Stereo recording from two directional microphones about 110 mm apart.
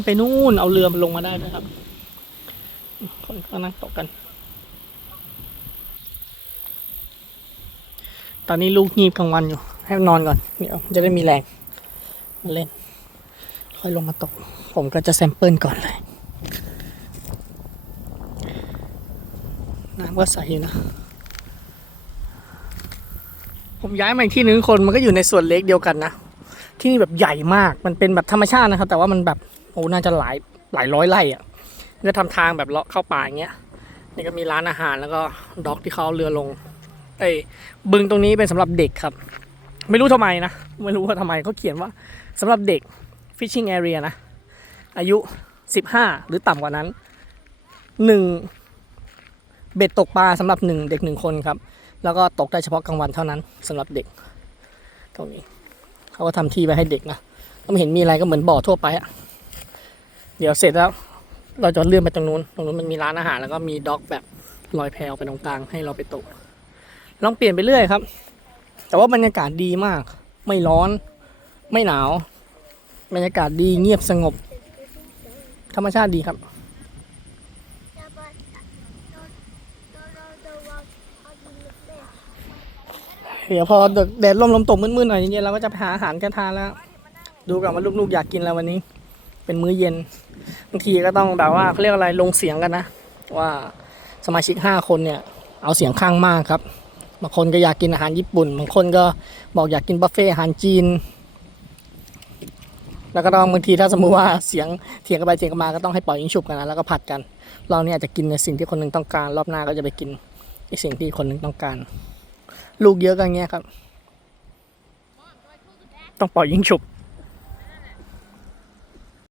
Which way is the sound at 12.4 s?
65° right (ahead or behind).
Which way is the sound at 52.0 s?
30° right (ahead or behind).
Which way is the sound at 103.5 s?
40° right (ahead or behind).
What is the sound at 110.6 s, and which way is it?
Speech, 35° right (ahead or behind).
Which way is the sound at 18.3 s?
80° right.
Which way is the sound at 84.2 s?
30° right (ahead or behind).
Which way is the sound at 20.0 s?
80° right.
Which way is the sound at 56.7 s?
30° right (ahead or behind).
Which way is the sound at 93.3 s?
25° right (ahead or behind).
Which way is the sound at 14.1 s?
35° right (ahead or behind).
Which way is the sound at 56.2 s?
60° right (ahead or behind).